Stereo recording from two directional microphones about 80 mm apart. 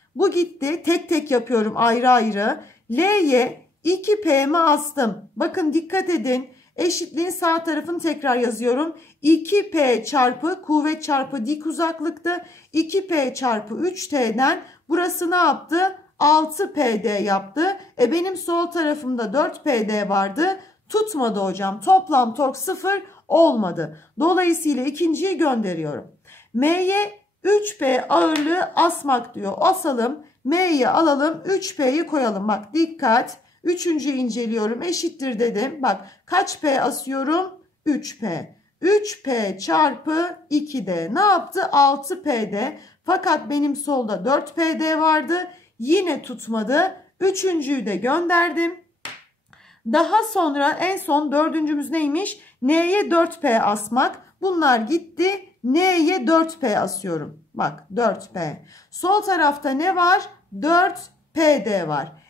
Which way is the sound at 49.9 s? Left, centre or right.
Centre.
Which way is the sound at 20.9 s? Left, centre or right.
Left.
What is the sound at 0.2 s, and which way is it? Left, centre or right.
Speech, left.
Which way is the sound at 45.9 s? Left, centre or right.
Left.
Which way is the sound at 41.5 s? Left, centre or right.
Left.